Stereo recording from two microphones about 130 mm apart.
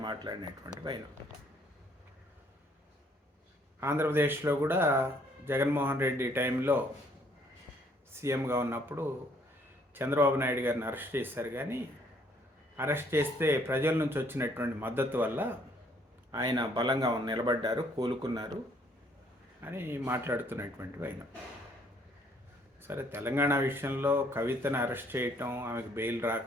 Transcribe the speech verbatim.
మాట్లాడినటువంటిది ఆయన. ఆంధ్రప్రదేశ్లో కూడా జగన్మోహన్ రెడ్డి టైంలో సీఎంగా ఉన్నప్పుడు చంద్రబాబు నాయుడు గారిని అరెస్ట్ చేశారు. కానీ అరెస్ట్ చేస్తే ప్రజల నుంచి వచ్చినటువంటి మద్దతు వల్ల ఆయన బలంగా నిలబడ్డారు, కోలుకున్నారు అని మాట్లాడుతున్నటువంటివి ఆయన. సరే, తెలంగాణ విషయంలో కవితను అరెస్ట్ చేయటం, ఆమెకు బెయిల్ రాక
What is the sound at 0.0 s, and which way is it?
Speech, 35° right (ahead or behind).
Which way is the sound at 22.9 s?
15° right (ahead or behind).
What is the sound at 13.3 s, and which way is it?
Speech, 20° right (ahead or behind).